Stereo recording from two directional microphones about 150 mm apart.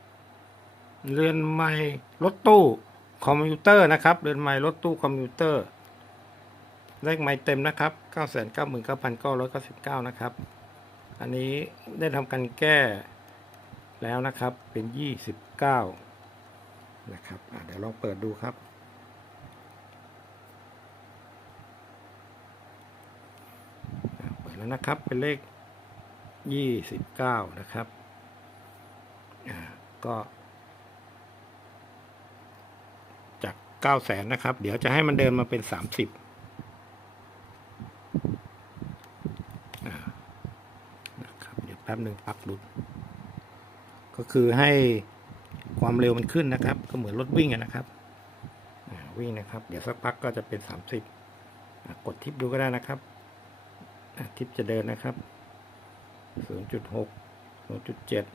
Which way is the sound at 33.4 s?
5° left (ahead or behind).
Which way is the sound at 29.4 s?
5° left (ahead or behind).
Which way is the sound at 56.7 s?
10° left (ahead or behind).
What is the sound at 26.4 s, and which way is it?
Speech, 10° left (ahead or behind).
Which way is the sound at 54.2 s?
10° left (ahead or behind).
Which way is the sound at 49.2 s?
10° left (ahead or behind).